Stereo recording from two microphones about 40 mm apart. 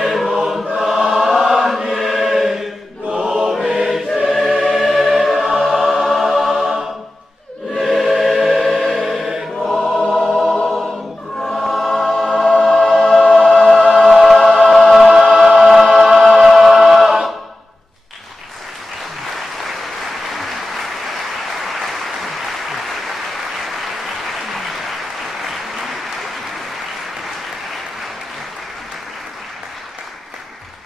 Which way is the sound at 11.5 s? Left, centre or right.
Centre.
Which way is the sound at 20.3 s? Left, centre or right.
Centre.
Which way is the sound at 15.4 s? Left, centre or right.
Centre.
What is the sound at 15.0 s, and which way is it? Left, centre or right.
Choir, centre.